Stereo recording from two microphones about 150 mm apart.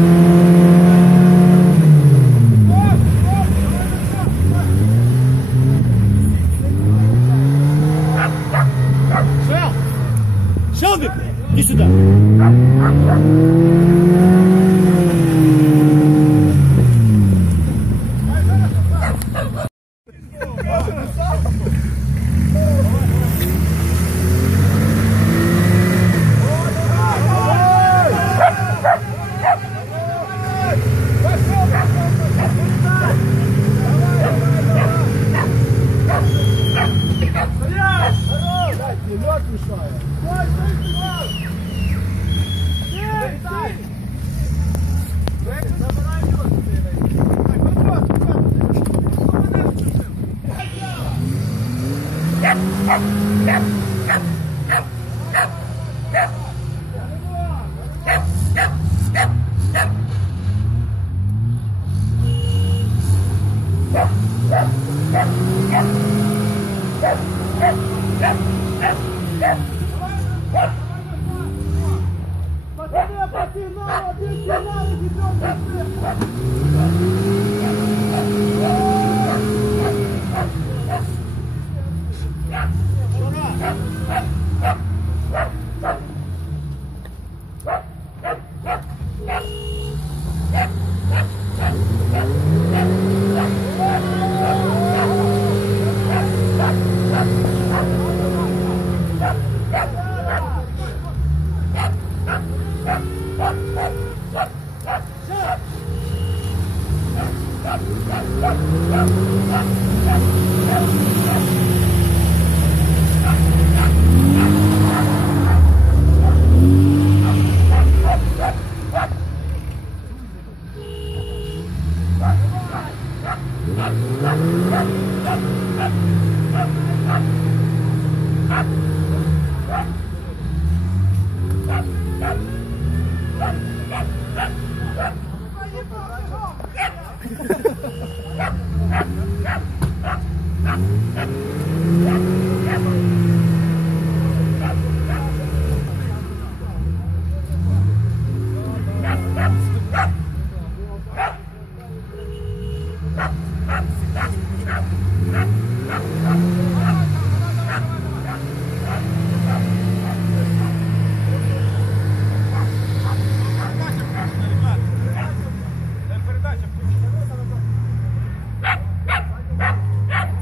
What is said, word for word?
Шелби, иди сюда.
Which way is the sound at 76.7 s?
20° left (ahead or behind).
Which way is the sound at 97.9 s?
15° left (ahead or behind).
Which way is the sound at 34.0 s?
25° left (ahead or behind).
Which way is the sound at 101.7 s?
15° left (ahead or behind).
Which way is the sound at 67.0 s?
65° left (ahead or behind).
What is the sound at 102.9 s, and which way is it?
Livestock, 20° left (ahead or behind).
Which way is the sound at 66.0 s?
20° left (ahead or behind).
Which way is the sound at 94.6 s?
45° left (ahead or behind).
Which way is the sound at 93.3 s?
10° left (ahead or behind).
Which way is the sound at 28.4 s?
Centre (ahead or behind).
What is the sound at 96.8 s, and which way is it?
Vehicle, 10° left (ahead or behind).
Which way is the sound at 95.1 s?
20° left (ahead or behind).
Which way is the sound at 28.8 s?
20° left (ahead or behind).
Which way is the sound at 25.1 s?
15° left (ahead or behind).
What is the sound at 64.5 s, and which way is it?
Bow-wow, 75° left (ahead or behind).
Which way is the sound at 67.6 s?
75° left (ahead or behind).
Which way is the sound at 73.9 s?
25° left (ahead or behind).